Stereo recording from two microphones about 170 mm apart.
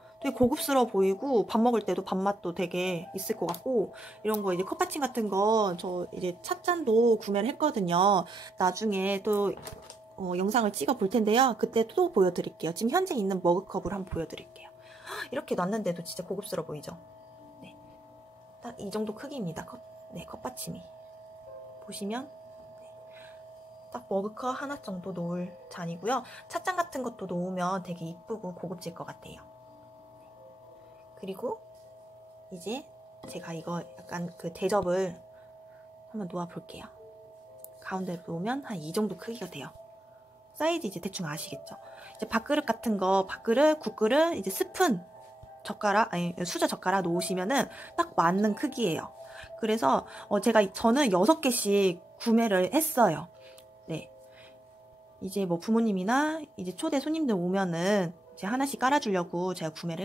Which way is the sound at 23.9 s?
5° right (ahead or behind).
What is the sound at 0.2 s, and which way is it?
Speech, centre (ahead or behind).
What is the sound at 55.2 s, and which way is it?
A woman's voice, 5° right (ahead or behind).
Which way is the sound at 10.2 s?
40° right (ahead or behind).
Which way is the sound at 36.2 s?
5° right (ahead or behind).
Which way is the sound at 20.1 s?
10° right (ahead or behind).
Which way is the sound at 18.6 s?
5° right (ahead or behind).